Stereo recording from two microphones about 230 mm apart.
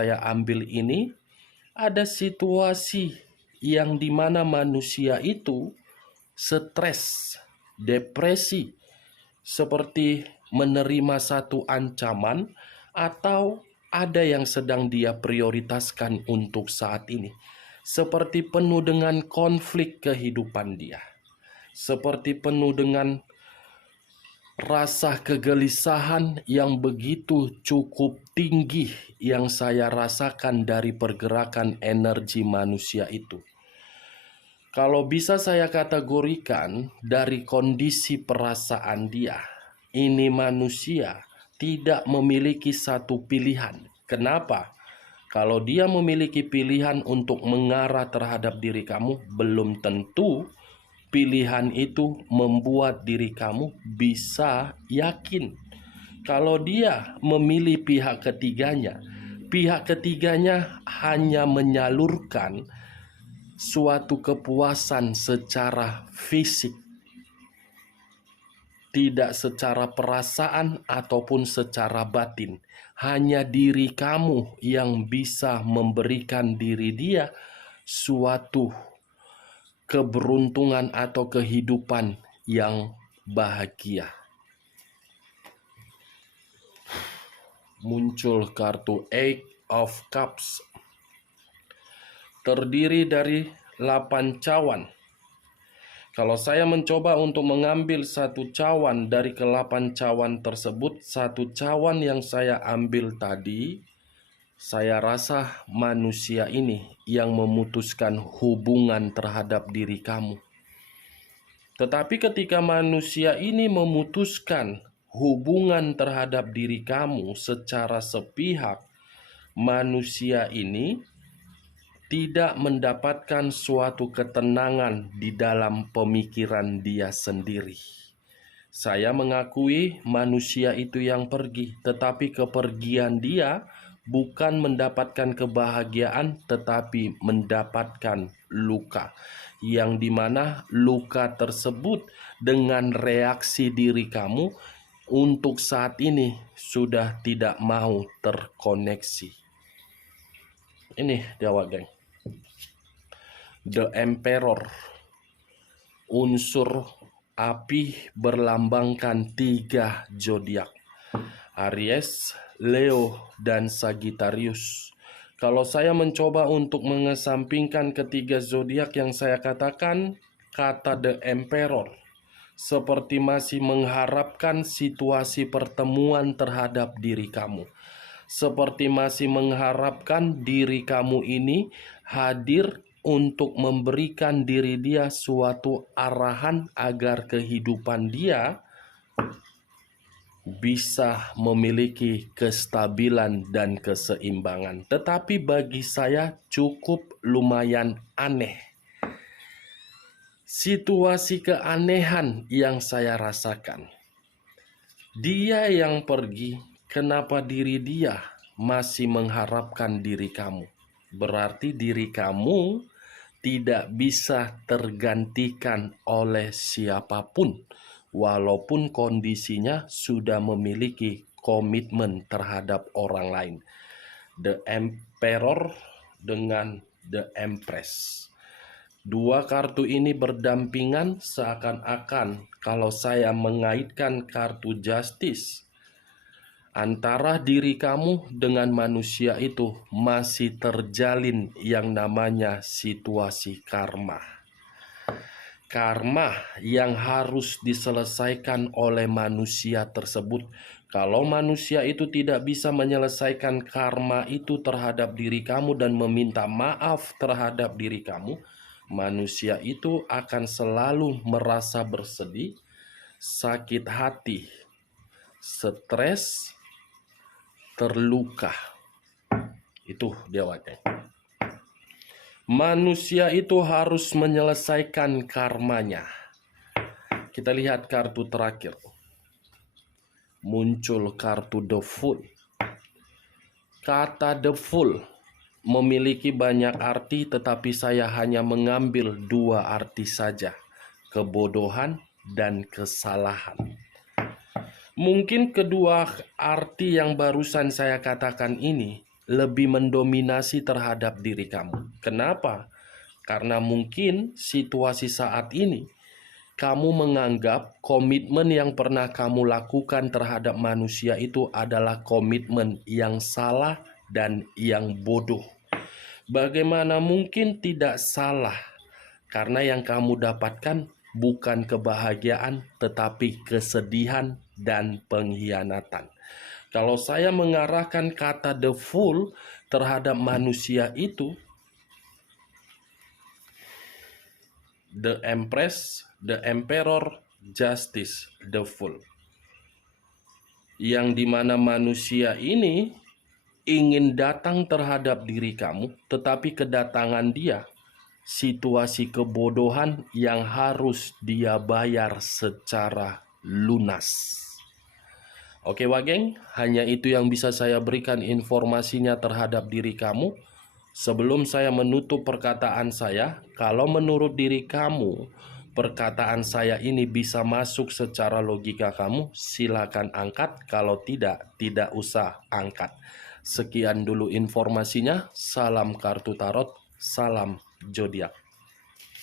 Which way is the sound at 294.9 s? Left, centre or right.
Left.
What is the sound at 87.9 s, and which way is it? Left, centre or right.
Speech, left.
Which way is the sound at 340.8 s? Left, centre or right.
Left.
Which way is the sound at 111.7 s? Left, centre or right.
Left.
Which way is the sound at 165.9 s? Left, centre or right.
Left.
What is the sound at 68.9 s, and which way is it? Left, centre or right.
Speech, left.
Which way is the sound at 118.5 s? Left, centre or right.
Left.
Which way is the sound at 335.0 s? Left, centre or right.
Left.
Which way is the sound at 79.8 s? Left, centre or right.
Left.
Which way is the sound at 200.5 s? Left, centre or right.
Left.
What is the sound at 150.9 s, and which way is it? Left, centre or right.
Speech, left.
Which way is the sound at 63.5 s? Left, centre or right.
Left.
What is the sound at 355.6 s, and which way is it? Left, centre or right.
Speech, left.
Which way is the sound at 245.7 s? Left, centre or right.
Left.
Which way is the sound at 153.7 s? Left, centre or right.
Left.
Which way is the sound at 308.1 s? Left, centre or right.
Left.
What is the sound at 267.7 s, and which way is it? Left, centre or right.
Speech, left.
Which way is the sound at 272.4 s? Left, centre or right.
Left.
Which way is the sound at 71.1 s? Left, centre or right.
Left.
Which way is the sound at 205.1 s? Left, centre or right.
Left.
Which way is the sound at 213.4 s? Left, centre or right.
Left.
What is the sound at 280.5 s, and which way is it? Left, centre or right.
Speech, left.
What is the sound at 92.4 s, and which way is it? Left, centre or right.
Speech, left.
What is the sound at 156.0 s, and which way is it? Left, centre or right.
Speech, left.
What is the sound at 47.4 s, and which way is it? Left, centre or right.
Speech, left.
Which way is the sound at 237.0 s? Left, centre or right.
Left.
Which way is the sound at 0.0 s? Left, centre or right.
Left.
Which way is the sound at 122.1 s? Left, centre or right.
Left.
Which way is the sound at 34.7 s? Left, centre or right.
Left.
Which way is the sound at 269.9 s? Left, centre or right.
Left.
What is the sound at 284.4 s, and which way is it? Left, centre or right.
Speech, left.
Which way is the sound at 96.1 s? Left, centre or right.
Left.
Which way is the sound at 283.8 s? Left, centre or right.
Left.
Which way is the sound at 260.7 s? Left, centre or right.
Left.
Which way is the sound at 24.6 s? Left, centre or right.
Left.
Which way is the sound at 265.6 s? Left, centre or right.
Left.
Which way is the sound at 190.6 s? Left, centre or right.
Left.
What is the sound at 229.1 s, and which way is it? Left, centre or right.
Speech, left.